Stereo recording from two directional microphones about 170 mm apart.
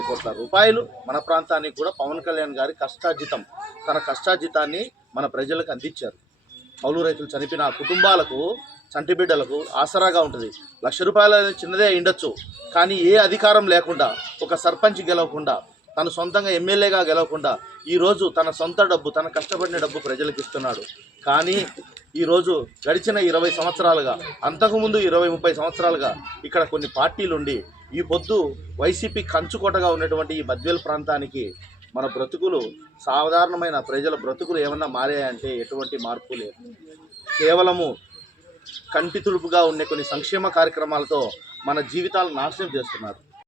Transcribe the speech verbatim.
కోట్ల రూపాయలు మన ప్రాంతానికి కూడా పవన్ కళ్యాణ్ గారి కష్టార్జితం, తన కష్టార్జితాన్ని మన ప్రజలకు అందించారు. కౌలు రైతులు చనిపోయిన కుటుంబాలకు, చంటి బిడ్డలకు ఆసరాగా ఉంటుంది. లక్ష రూపాయల చిన్నదే ఉండొచ్చు, కానీ ఏ అధికారం లేకుండా, ఒక సర్పంచ్ గెలవకుండా, తను సొంతంగా ఎమ్మెల్యేగా గెలవకుండా ఈరోజు తన సొంత డబ్బు, తన కష్టపడిన డబ్బు ప్రజలకు ఇస్తున్నాడు. కానీ ఈరోజు గడిచిన ఇరవై సంవత్సరాలుగా అంతకుముందు ఇరవై ముప్పై సంవత్సరాలుగా ఇక్కడ కొన్ని పార్టీలు ఉండి ఈ పొద్దు వైసీపీ కంచుకోటగా ఉన్నటువంటి ఈ బద్వేల్ ప్రాంతానికి మన బ్రతుకులు, సాధారణమైన ప్రజల బ్రతుకులు ఏమన్నా మారాయంటే ఎటువంటి మార్పు లేదు. కేవలము కంటి తుడుపుగా ఉండే కొన్ని సంక్షేమ కార్యక్రమాలతో మన జీవితాలను నాశనం చేస్తున్నారు.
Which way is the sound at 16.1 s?
20° right (ahead or behind).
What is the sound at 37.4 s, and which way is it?
A man's voice, 20° right (ahead or behind).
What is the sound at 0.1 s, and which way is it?
A man's voice, 20° right (ahead or behind).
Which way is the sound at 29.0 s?
20° right (ahead or behind).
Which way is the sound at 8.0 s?
20° right (ahead or behind).